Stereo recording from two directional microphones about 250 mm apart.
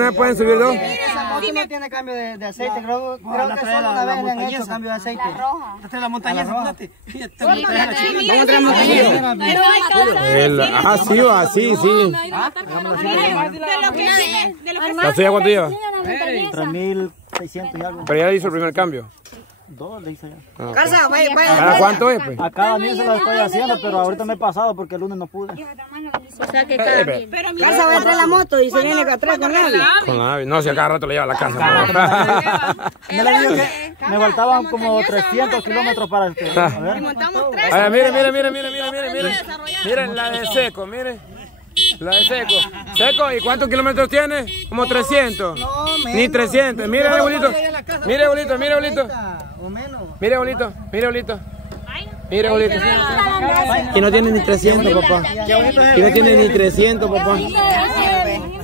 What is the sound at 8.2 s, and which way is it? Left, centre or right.
Speech, right.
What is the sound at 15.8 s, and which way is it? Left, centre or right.
Speech, right.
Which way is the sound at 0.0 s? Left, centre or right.
Centre.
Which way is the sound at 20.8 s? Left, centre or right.
Right.